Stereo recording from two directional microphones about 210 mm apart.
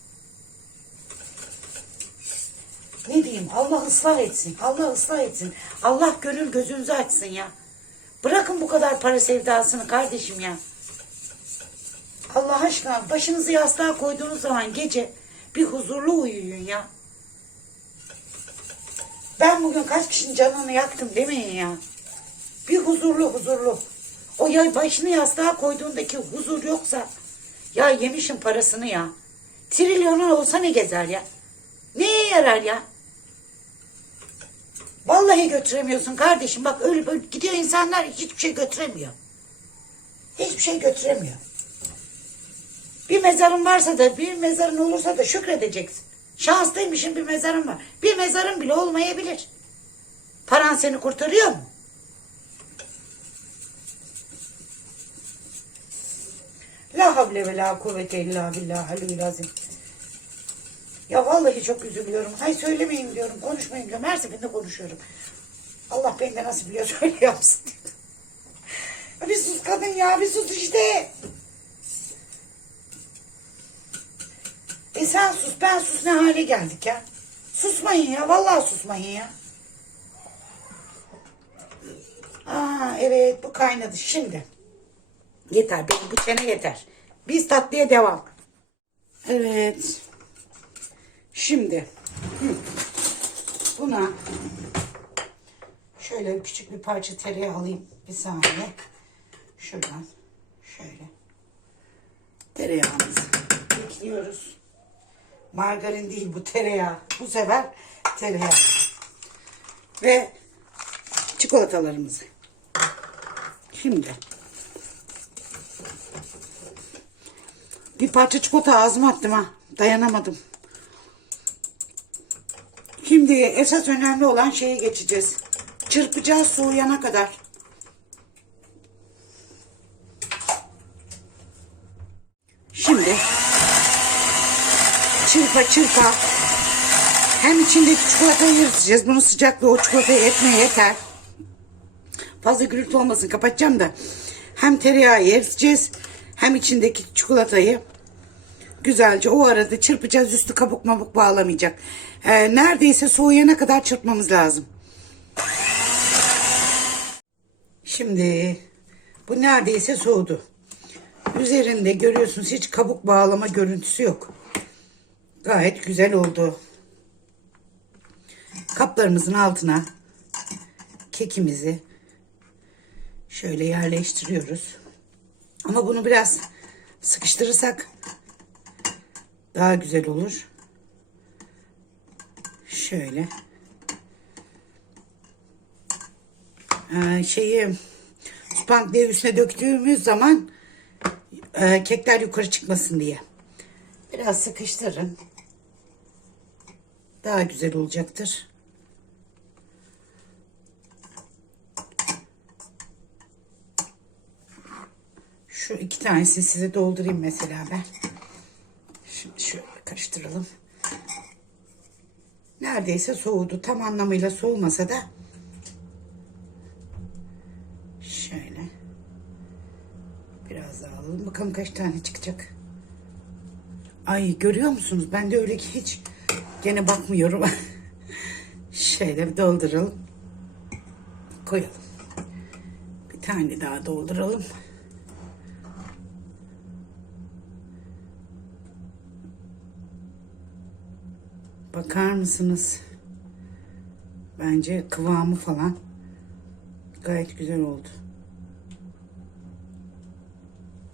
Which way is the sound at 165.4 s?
55° right (ahead or behind).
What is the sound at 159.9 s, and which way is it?
Speech, 55° right (ahead or behind).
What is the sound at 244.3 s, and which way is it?
Speech, 55° right (ahead or behind).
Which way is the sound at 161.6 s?
55° right (ahead or behind).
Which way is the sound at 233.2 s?
55° right (ahead or behind).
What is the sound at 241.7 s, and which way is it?
Speech, 55° right (ahead or behind).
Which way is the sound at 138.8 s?
50° right (ahead or behind).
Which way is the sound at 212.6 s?
50° right (ahead or behind).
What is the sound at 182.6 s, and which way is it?
Dishes, 55° right (ahead or behind).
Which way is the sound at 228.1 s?
55° right (ahead or behind).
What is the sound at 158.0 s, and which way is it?
A woman's voice, 55° right (ahead or behind).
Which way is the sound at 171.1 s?
50° right (ahead or behind).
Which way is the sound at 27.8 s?
Centre (ahead or behind).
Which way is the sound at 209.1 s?
45° right (ahead or behind).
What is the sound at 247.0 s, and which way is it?
Speech, 55° right (ahead or behind).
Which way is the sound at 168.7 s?
55° right (ahead or behind).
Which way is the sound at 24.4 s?
Centre (ahead or behind).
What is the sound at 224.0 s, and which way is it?
A woman's voice, 50° right (ahead or behind).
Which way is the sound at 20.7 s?
Centre (ahead or behind).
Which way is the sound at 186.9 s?
55° right (ahead or behind).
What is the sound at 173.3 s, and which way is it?
Speech, 50° right (ahead or behind).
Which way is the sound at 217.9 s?
55° right (ahead or behind).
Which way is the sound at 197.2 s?
45° right (ahead or behind).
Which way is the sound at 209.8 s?
50° right (ahead or behind).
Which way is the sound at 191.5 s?
55° right (ahead or behind).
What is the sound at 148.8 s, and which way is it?
Speech, 55° right (ahead or behind).